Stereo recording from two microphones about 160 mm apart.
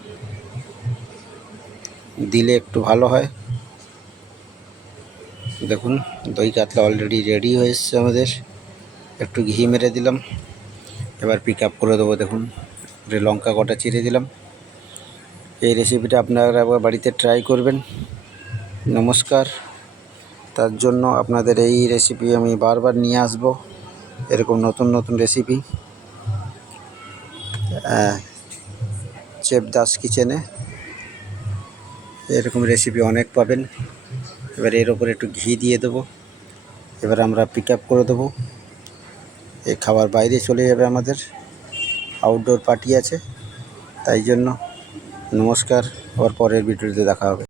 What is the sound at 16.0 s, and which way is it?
Speech, 15° right (ahead or behind).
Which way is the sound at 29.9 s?
15° right (ahead or behind).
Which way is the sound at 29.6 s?
5° left (ahead or behind).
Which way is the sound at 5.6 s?
10° right (ahead or behind).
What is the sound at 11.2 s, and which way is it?
Speech, 20° right (ahead or behind).